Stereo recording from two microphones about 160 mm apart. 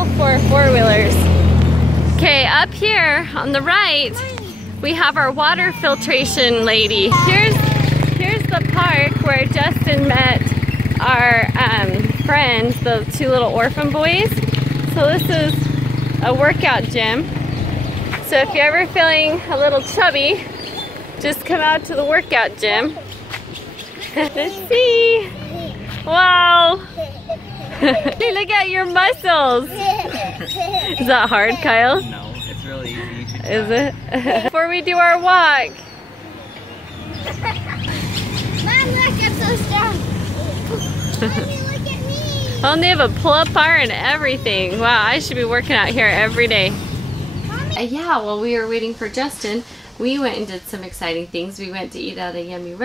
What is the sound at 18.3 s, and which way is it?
Speech, 5° right (ahead or behind).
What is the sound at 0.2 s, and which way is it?
Vehicle, 25° right (ahead or behind).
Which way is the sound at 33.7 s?
Centre (ahead or behind).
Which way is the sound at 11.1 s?
Centre (ahead or behind).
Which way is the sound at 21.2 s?
5° left (ahead or behind).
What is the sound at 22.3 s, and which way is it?
Speech, centre (ahead or behind).